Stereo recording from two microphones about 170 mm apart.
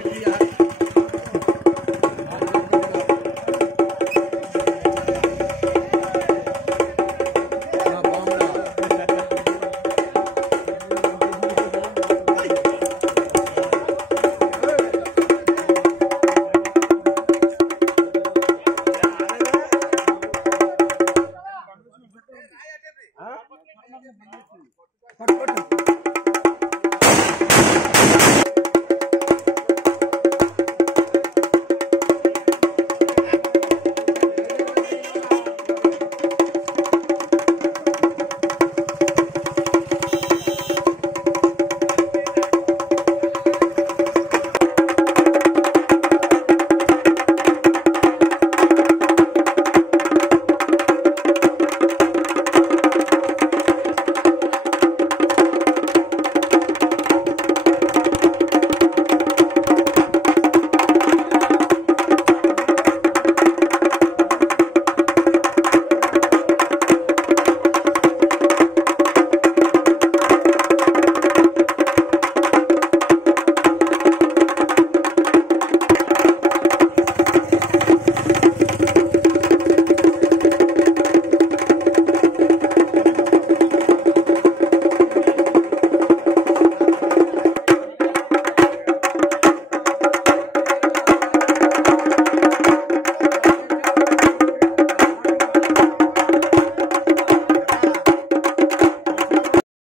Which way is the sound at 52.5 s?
Centre (ahead or behind).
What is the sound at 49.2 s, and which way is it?
Music, 10° right (ahead or behind).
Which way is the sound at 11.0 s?
40° left (ahead or behind).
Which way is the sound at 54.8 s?
20° right (ahead or behind).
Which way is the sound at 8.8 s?
45° left (ahead or behind).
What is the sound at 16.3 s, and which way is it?
Music, 5° left (ahead or behind).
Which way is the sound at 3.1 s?
50° left (ahead or behind).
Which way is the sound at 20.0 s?
15° right (ahead or behind).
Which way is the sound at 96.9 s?
25° right (ahead or behind).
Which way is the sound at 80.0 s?
70° right (ahead or behind).